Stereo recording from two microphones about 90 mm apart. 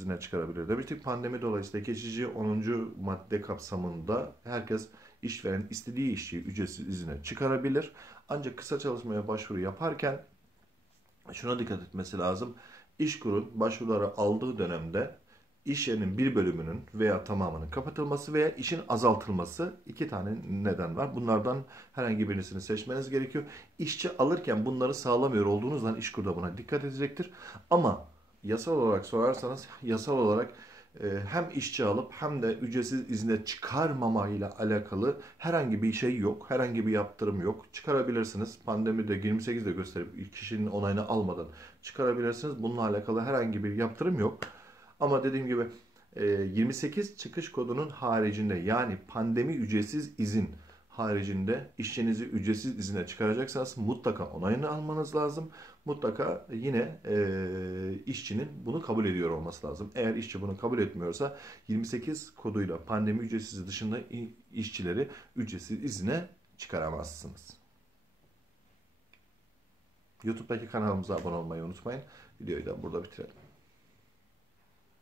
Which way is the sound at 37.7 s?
35° right (ahead or behind).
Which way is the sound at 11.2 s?
35° right (ahead or behind).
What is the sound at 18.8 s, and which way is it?
Speech, 30° right (ahead or behind).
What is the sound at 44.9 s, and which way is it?
Speech, 40° right (ahead or behind).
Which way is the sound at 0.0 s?
30° right (ahead or behind).